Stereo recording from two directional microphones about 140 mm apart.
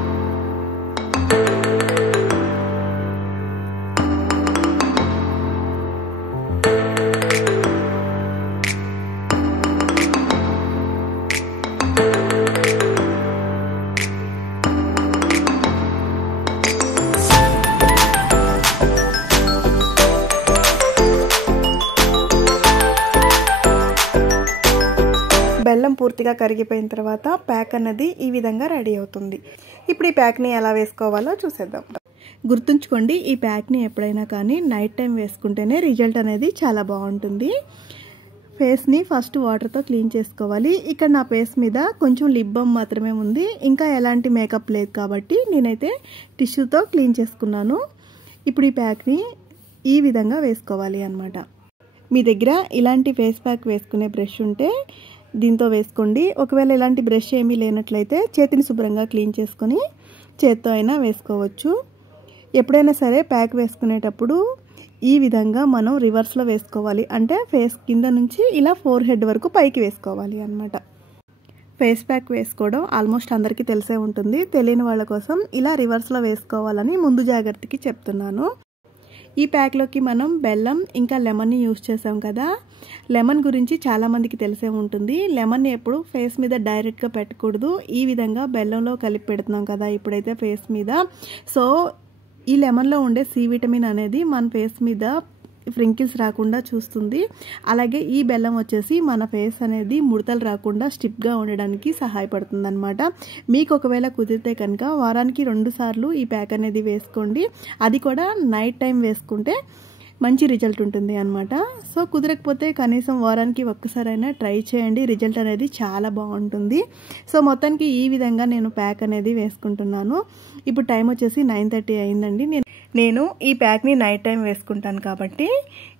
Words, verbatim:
బెల్లం పూర్తిగా కరిగిపోయిన తర్వాత ప్యాక్ అన్నది ఈ విధంగా రెడీ అవుతుంది. ఇప్పుడు ఈ ప్యాక్ని ఎలా వేసుకోవాలో చూసేద్దాం. గుర్తుంచుకోండి, ఈ ప్యాక్ని ఎప్పుడైనా కానీ నైట్ టైం వేసుకుంటేనే రిజల్ట్ అనేది చాలా బాగుంటుంది. ఫేస్ని ఫస్ట్ వాటర్తో క్లీన్ చేసుకోవాలి. ఇక్కడ నా ఫేస్ మీద కొంచెం లిప్ బామ్ మాత్రమే ఉంది, ఇంకా ఎలాంటి మేకప్ లేదు కాబట్టి నేనైతే టిష్యూతో క్లీన్ చేసుకున్నాను. ఇప్పుడు ఈ ప్యాక్ని ఈ విధంగా వేసుకోవాలి అన్నమాట. మీ దగ్గర ఇలాంటి ఫేస్ ప్యాక్ వేసుకునే బ్రష్ ఉంటే దీంతో వేసుకోండి. ఒకవేళ ఇలాంటి బ్రష్ ఏమీ లేనట్లయితే చేతిని శుభ్రంగా క్లీన్ చేసుకొని చేత్తో అయినా వేసుకోవచ్చు. ఎప్పుడైనా సరే ప్యాక్ వేసుకునేటప్పుడు ఈ విధంగా మనం రివర్స్లో వేసుకోవాలి. అంటే ఫేస్ కింద నుంచి ఇలా ఫోర్ హెడ్ వరకు పైకి వేసుకోవాలి అన్నమాట. ఫేస్ ప్యాక్ వేసుకోవడం ఆల్మోస్ట్ అందరికీ తెలిసే ఉంటుంది. తెలియని వాళ్ళ కోసం ఇలా రివర్స్లో వేసుకోవాలని ముందు జాగ్రత్తకి చెప్తున్నాను. ఈ ప్యాక్లోకి మనం బెల్లం ఇంకా లెమన్ని యూజ్ చేసాం కదా. లెమన్ గురించి చాలామందికి తెలిసే ఉంటుంది. లెమన్ని ఎప్పుడు ఫేస్ మీద డైరెక్ట్గా పెట్టకూడదు. ఈ విధంగా బెల్లంలో కలిపి పెడుతున్నాం కదా ఇప్పుడైతే ఫేస్ మీద. సో ఈ లెమన్లో ఉండే సి విటమిన్ అనేది మన ఫేస్ మీద ఫ్రింకిల్స్ రాకుండా చూస్తుంది. అలాగే ఈ బెల్లం వచ్చేసి మన ఫేస్ అనేది ముడతలు రాకుండా స్టిఫ్గా ఉండడానికి సహాయపడుతుంది అనమాట. మీకు ఒకవేళ కుదిరితే కనుక వారానికి రెండు సార్లు ఈ ప్యాక్ అనేది వేసుకోండి. అది కూడా నైట్ టైం వేసుకుంటే మంచి రిజల్ట్ ఉంటుంది అనమాట. సో కుదరకపోతే కనీసం వారానికి ఒక్కసారైనా ట్రై చేయండి. రిజల్ట్ అనేది చాలా బాగుంటుంది. సో మొత్తానికి ఈ విధంగా నేను ప్యాక్ అనేది వేసుకుంటున్నాను. ఇప్పుడు టైం వచ్చేసి నైన్ థర్టీ అయిందండి. నేను నేను ఈ ప్యాక్ని నైట్ టైం వేసుకుంటాను కాబట్టి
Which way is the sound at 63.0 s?
25° right (ahead or behind).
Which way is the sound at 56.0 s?
20° right (ahead or behind).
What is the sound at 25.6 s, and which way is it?
Speech, 30° right (ahead or behind).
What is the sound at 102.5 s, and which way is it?
A woman's voice, 30° right (ahead or behind).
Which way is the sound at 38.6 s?
25° right (ahead or behind).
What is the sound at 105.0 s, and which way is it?
A woman's voice, 30° right (ahead or behind).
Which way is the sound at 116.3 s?
30° right (ahead or behind).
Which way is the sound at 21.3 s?
Centre (ahead or behind).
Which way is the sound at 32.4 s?
45° right (ahead or behind).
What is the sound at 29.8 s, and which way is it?
Speech, 20° right (ahead or behind).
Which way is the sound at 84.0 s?
40° right (ahead or behind).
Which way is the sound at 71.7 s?
45° right (ahead or behind).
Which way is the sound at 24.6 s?
Centre (ahead or behind).